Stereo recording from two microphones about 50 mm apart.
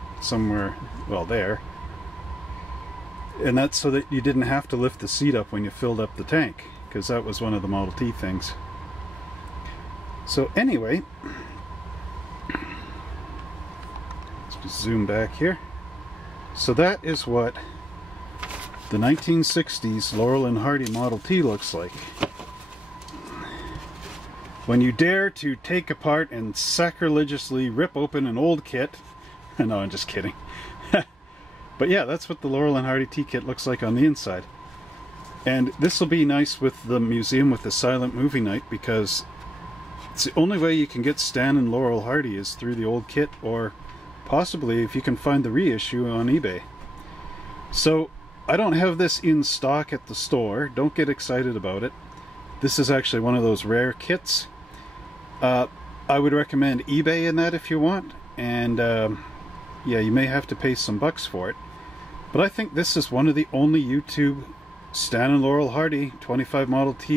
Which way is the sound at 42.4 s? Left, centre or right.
Centre.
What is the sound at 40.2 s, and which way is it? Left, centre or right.
Speech, centre.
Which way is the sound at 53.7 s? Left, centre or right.
Left.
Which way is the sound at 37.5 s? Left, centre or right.
Centre.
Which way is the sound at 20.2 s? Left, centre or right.
Left.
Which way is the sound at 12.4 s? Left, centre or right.
Left.